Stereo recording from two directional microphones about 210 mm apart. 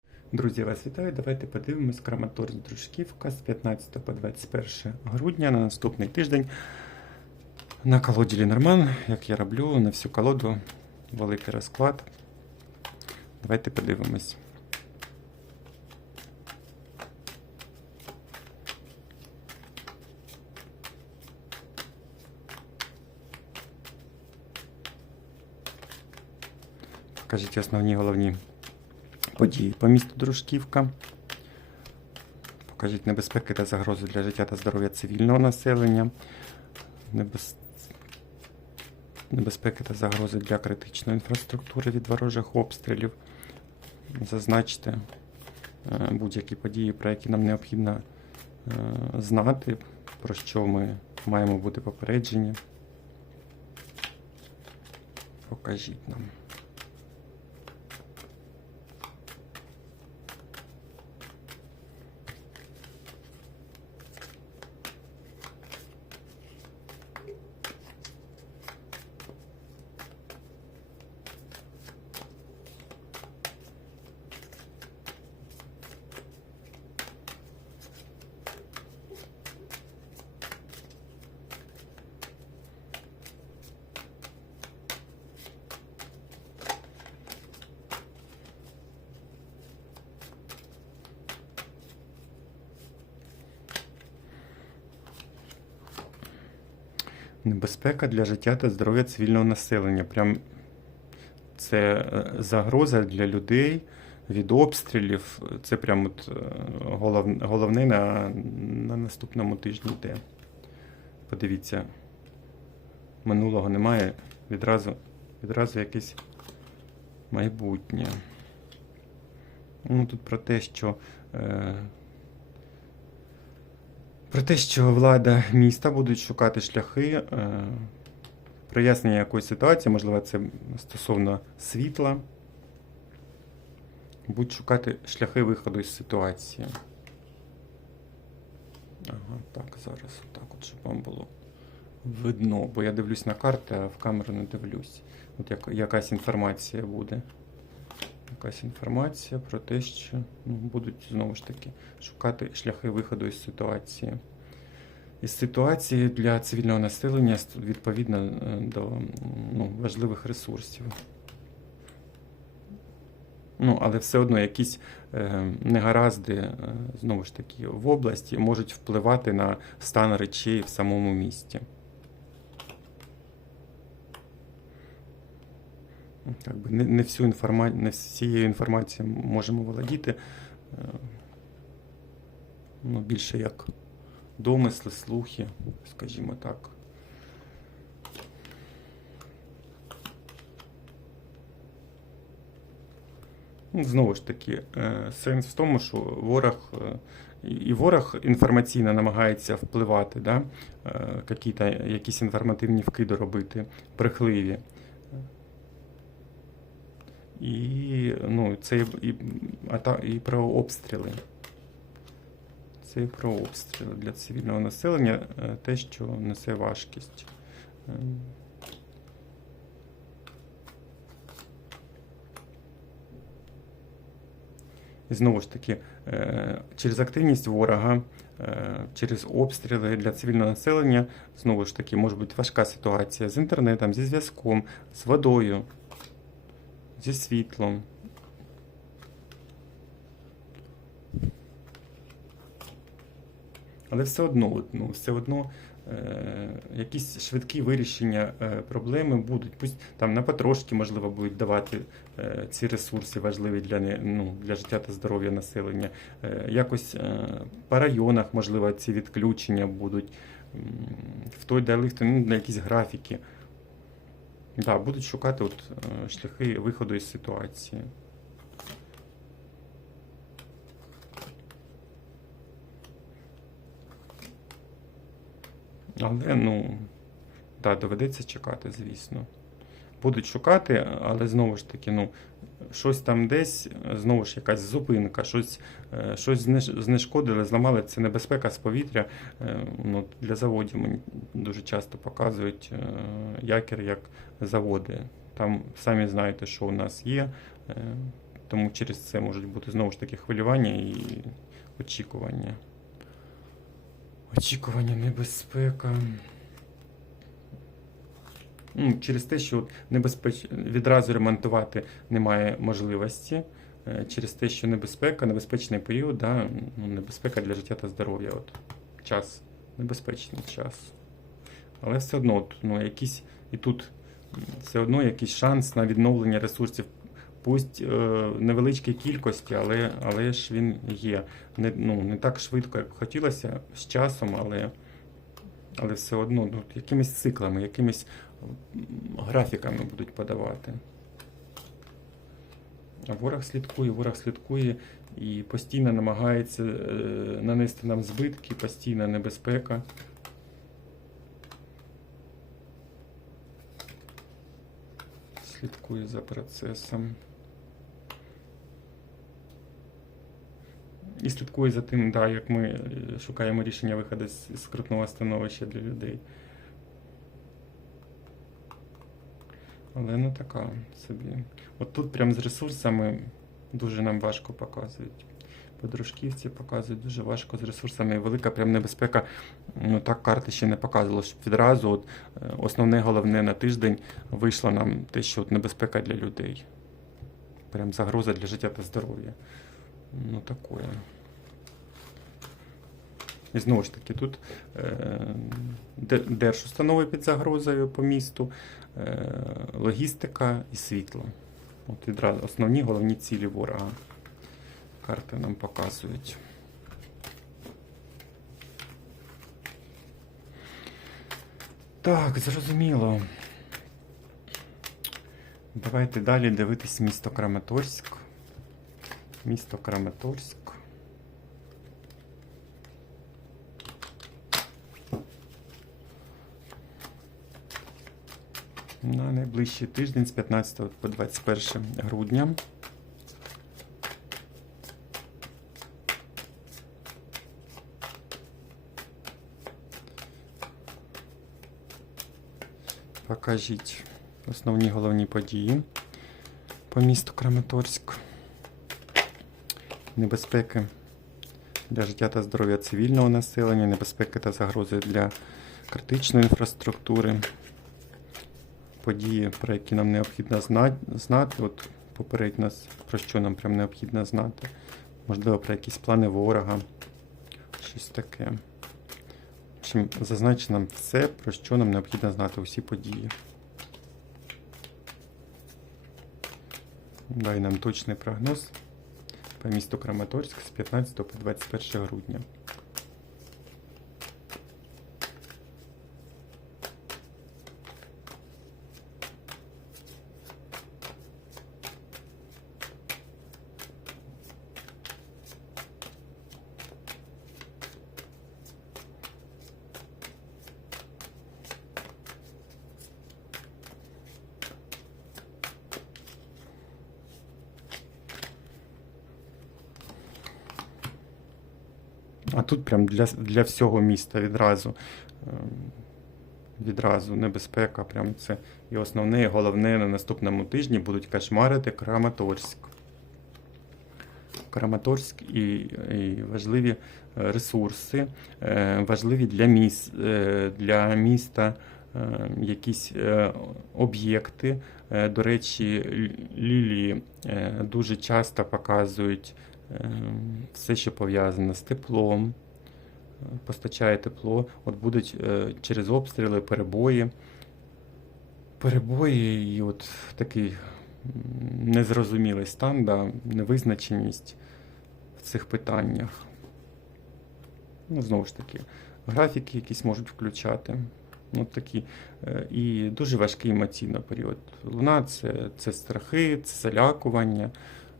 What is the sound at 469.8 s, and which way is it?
Speech, 50° left (ahead or behind).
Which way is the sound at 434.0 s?
10° left (ahead or behind).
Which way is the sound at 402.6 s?
50° left (ahead or behind).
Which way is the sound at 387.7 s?
50° left (ahead or behind).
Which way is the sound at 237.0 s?
50° left (ahead or behind).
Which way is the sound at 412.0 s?
45° left (ahead or behind).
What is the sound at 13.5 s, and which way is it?
Speech, 50° left (ahead or behind).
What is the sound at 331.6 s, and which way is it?
Speech, 55° left (ahead or behind).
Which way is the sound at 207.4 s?
50° left (ahead or behind).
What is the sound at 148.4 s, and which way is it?
Speech, 45° left (ahead or behind).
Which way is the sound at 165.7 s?
50° left (ahead or behind).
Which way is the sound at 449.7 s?
50° left (ahead or behind).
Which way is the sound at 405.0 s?
45° left (ahead or behind).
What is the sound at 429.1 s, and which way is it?
Speech, 50° left (ahead or behind).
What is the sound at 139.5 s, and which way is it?
Speech, 50° left (ahead or behind).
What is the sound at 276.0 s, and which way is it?
Speech, 50° left (ahead or behind).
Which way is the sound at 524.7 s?
45° left (ahead or behind).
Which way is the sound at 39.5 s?
50° left (ahead or behind).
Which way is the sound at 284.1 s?
50° left (ahead or behind).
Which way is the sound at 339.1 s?
50° left (ahead or behind).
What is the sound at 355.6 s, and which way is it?
Speech, 50° left (ahead or behind).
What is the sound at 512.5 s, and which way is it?
Speech, 50° left (ahead or behind).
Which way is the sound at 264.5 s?
50° left (ahead or behind).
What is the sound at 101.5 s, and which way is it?
Speech, 50° left (ahead or behind).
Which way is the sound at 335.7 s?
55° left (ahead or behind).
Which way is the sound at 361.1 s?
50° left (ahead or behind).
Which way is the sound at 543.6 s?
50° left (ahead or behind).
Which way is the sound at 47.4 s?
50° left (ahead or behind).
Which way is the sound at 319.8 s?
50° left (ahead or behind).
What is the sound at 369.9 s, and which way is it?
Speech, 45° left (ahead or behind).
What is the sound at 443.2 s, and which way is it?
Speech, 50° left (ahead or behind).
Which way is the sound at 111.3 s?
50° left (ahead or behind).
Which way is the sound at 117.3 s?
50° left (ahead or behind).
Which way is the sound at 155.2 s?
50° left (ahead or behind).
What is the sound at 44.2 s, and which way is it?
Speech, 50° left (ahead or behind).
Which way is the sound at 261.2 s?
50° left (ahead or behind).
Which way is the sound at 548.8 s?
50° left (ahead or behind).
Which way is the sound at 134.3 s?
50° left (ahead or behind).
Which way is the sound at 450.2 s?
50° left (ahead or behind).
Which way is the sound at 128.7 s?
50° left (ahead or behind).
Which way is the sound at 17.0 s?
Centre (ahead or behind).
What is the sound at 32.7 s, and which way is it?
Speech, 50° left (ahead or behind).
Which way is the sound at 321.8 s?
50° left (ahead or behind).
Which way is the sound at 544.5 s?
50° left (ahead or behind).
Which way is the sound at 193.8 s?
50° left (ahead or behind).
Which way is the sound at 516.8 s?
50° left (ahead or behind).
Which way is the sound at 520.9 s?
50° left (ahead or behind).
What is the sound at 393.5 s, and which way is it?
Speech, 55° left (ahead or behind).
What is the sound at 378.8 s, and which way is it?
Speech, 50° left (ahead or behind).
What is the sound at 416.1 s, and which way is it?
Speech, 45° left (ahead or behind).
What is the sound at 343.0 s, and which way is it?
Speech, 50° left (ahead or behind).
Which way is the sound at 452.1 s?
50° left (ahead or behind).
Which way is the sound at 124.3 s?
50° left (ahead or behind).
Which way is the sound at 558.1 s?
50° left (ahead or behind).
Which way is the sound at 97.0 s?
50° left (ahead or behind).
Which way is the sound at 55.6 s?
50° left (ahead or behind).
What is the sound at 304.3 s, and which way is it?
Speech, 50° left (ahead or behind).